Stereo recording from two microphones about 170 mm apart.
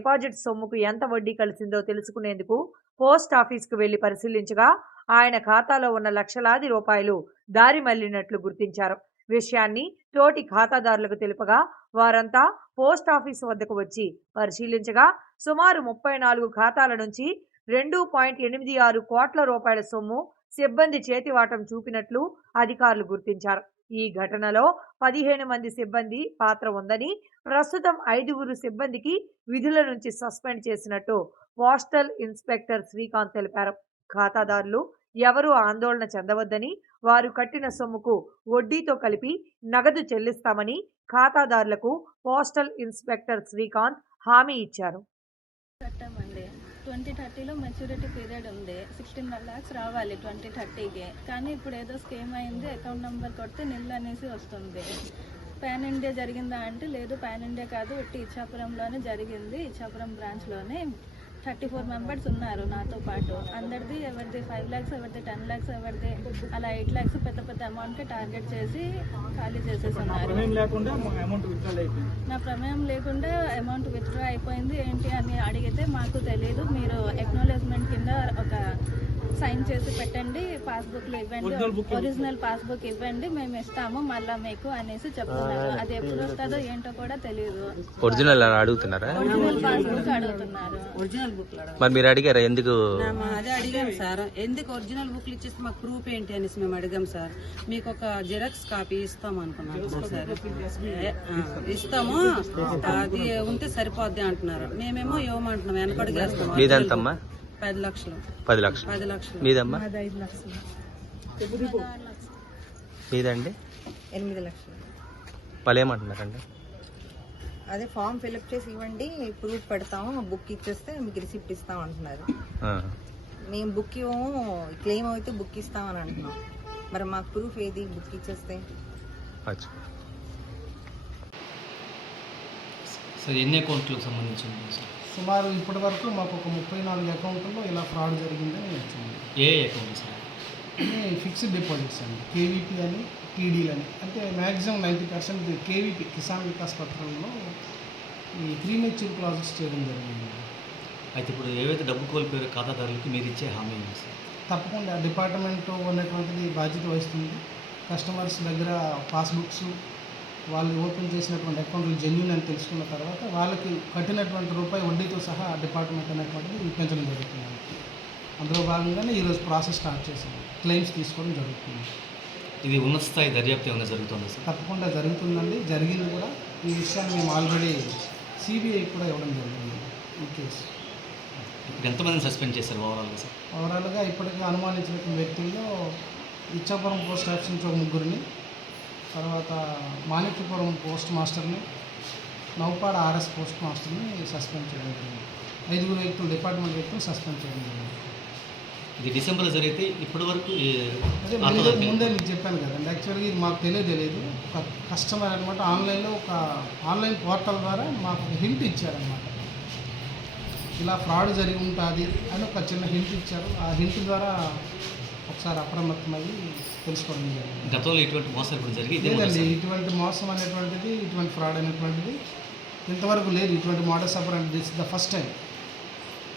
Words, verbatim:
Deposit సొమ్ముకు ఎంత వడ్డీ కలిసిందో తెలుసుకునేందుకు పోస్ట్ ఆఫీస్కు వెళ్లి పరిశీలించగా ఆయన ఖాతాలో ఉన్న లక్షలాది రూపాయలు దారి మళ్లినట్లు గుర్తించారు. విషయాన్ని తోటి ఖాతాదారులకు తెలుపగా వారంతా పోస్ట్ ఆఫీసు వద్దకు వచ్చి పరిశీలించగా సుమారు ముప్పై నాలుగు ఖాతాల నుంచి రెండు పాయింట్ ఎనిమిది ఆరు కోట్ల రూపాయల సొమ్ము సిబ్బంది చేతివాటం చూపినట్లు అధికారులు గుర్తించారు. ఈ ఘటనలో పదిహేను మంది సిబ్బంది పాత్ర ఉందని, ప్రస్తుతం ఐదుగురు సిబ్బందికి విధుల నుంచి సస్పెండ్ చేసినట్టు పోస్టల్ ఇన్స్పెక్టర్ శ్రీకాంత్ తెలిపారు. ఖాతాదారులు ఎవరూ ఆందోళన చెందవద్దని, వారు కట్టిన సొమ్ముకు వడ్డీతో కలిపి నగదు చెల్లిస్తామని ఖాతాదారులకు పోస్టల్ ఇన్స్పెక్టర్ శ్రీకాంత్ హామీ ఇచ్చారు. ట్వంటీ థర్టీలో మెచ్యూరిటీ పీరియడ్ ఉంది. సిక్స్టీన్ ల్యాక్స్ రావాలి ట్వంటీ థర్టీకి. కానీ ఇప్పుడు ఏదో స్కీమ్ అయింది, అకౌంట్ నెంబర్ కొడితే నిల్ అనేసి వస్తుంది. పాన్ ఇండియా జరిగిందా అంటే లేదు, పాన్ ఇండియా కాదు, ఇట్టి ఇచ్చాపురంలోనే జరిగింది. ఇచ్చాపురం బ్రాంచ్లోనే థర్టీ ఫోర్ మెంబర్స్ ఉన్నారు నాతో పాటు. అందరిది ఎవరిది ఫైవ్ ల్యాక్స్ ఎవరిది టెన్ ల్యాక్స్ ఎవరిది అలా ఎయిట్ ల్యాక్స్ పెద్ద పెద్ద అమౌంట్కి టార్గెట్ చేసి ఖాళీ చేసేస్తున్నారు. నా ప్రమేయం లేకుండా అమౌంట్ విత్డ్రా అయిపోయింది ఏంటి అని అడిగితే మాకు తెలియదు, మీరు ఎక్నాలెడ్జ్మెంట్ కింద ఒక సైన్ చేసి పెట్టండి, పాస్బుక్లు ఇవ్వండి, ఒరిజినల్ పాస్బుక్ ఇవ్వండి, మేము ఇస్తాము మళ్ళా మీకు అనేసి చెప్తున్నారు. అది ఎప్పుడు వస్తుందో ఏంటో కూడా తెలియదు. ఒరిజినల్ అడుగుతున్నారా? ఒరిజినల్ పాస్బుక్ అడుగుతున్నారు. ఒరిజినల్ బుక్ మరి మీరు అడిగారా? ఎందుకు? అదే అడిగాం సార్, ఎందుకు ఒరిజినల్ బుక్లు ఇచ్చేసి మాకు ప్రూఫ్ ఏంటి అనేసి మేము అడిగాం సార్. మీకు ఒక జిరాక్స్ కాపీ ఇస్తాం అనుకున్నాం సార్. ఇస్తాము, అది ఉంటే సరిపోద్ది అంటున్నారు. మేమేమో ఇవ్వమంటున్నాం, వెనకడుగు వేస్తాం. పది లక్షలు పది లక్షలు పది లక్షలు మీదమ్మా? ఐదు లక్షలు మీదండి? ఎనిమిది లక్షలు. వాళ్ళు ఏమంటున్నారండి? అదే ఫామ్ ఫిల్అప్ చేసి ఇవ్వండి, ప్రూఫ్ పెడతాము, బుక్ ఇచ్చేస్తే మీకు రిసిప్ట్ ఇస్తాం అంటున్నారు. మేము బుక్ ఇవ్వము, క్లెయిమ్ అయితే బుక్ ఇస్తామని అంటున్నాం. మరి మాకు ప్రూఫ్ ఏది బుక్ ఇచ్చేస్తే? సార్ ఎన్ని అకౌంట్లకు సంబంధించింది సార్? సుమారు ఇప్పటి వరకు మాకు ఒక ముప్పై నాలుగు అకౌంట్లో ఇలా ఫ్రాడ్ జరిగిందని వచ్చింది. ఏ అకౌంట్ సార్? ఫిక్స్డ్ డిపాజిట్స్ అండి, కేవీపీ అని టీడీలు అని. అంటే maximum ninety percent KVP Kisan Vikas పత్రంలో ఈ ప్రీమెచ్యూర్ క్లాజెస్ చేయడం జరిగింది. అయితే ఇప్పుడు ఏవైతే డబ్బు కోల్పోయారో ఖాతాదారులకి మీరు ఇచ్చే హామీ ఏంటి సార్? తప్పకుండా డిపార్ట్మెంట్ ఉన్నటువంటిది బాధ్యత వహిస్తుంది. కస్టమర్స్ దగ్గర పాస్బుక్స్ వాళ్ళు ఓపెన్ చేసినటువంటి అకౌంట్లు జెన్యూన్ అని తెలుసుకున్న తర్వాత వాళ్ళకి కట్టినటువంటి రూపాయి వడ్డీతో సహా డిపార్ట్మెంట్ అనేటువంటిది పెంచడం జరుగుతుంది. అందులో భాగంగానే ఈరోజు ప్రాసెస్ స్టార్ట్ చేసాము, క్లెయిమ్స్ తీసుకోవడం జరుగుతుంది. ఇది ఉన్నత స్థాయి దర్యాప్తు ఏమైనా జరుగుతుంది సార్? తప్పకుండా జరుగుతుందండి, జరిగింది కూడా. ఈ విషయాన్ని మేము ఆల్రెడీ సిబిఐ కూడా ఇవ్వడం జరిగింది ఈ కేసు. ఎంతమందిని సస్పెండ్ చేశారు ఓవరాల్గా సార్? ఓవరాల్గా ఇప్పటికీ అనుమానించిన వ్యక్తుల్లో ఇచ్చాపురం పోస్ట్ ఆఫీస్ నుంచి ఒక ముగ్గురిని, తర్వాత మాణిక్యపురం పోస్ట్ మాస్టర్ని, నౌపాడ ఆర్ఎస్ పోస్ట్ మాస్టర్ని సస్పెండ్ చేయడం జరిగింది. ఐదుగురు వ్యక్తులు డిపార్ట్మెంట్ వ్యక్తులు సస్పెండ్ చేయడం జరిగింది. ఇది డిసెంబర్లో జరిగితే ఇప్పటి వరకు అదే ముందే ముందే మీకు చెప్పాను కదండి. యాక్చువల్గా ఇది మాకు తెలియదు తెలియదు ఒక కస్టమర్ అనమాట. ఆన్లైన్లో ఒక ఆన్లైన్ పోర్టల్ ద్వారా మాకు ఒక హింట్ ఇచ్చారనమాట, ఇలా ఫ్రాడ్ జరిగి ఉంటుంది అని ఒక చిన్న హింట్ ఇచ్చారు. ఆ హింట్ ద్వారా ఒకసారి అప్రమత్తమయ్యి తెలుసుకోవడం జరిగింది. గతంలో ఇటువంటి మోసం ఇప్పుడు జరిగింది లేదండి. ఇటువంటి మోసం అనేటువంటిది, ఇటువంటి ఫ్రాడ్ అనేటువంటిది ఇంతవరకు లేదు. ఇటువంటి models ఆపరేండి this is the first time.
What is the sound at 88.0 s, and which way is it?
A woman's voice, centre (ahead or behind).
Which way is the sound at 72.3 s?
Centre (ahead or behind).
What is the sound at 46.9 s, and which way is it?
Speech, centre (ahead or behind).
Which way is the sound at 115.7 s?
Centre (ahead or behind).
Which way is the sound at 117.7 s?
Centre (ahead or behind).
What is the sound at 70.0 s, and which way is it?
A woman's voice, centre (ahead or behind).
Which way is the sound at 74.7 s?
Centre (ahead or behind).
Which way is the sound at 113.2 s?
Centre (ahead or behind).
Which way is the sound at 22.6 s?
20° right (ahead or behind).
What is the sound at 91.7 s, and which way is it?
Speech, centre (ahead or behind).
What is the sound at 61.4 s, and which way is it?
Speech, 5° left (ahead or behind).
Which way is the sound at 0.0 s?
10° right (ahead or behind).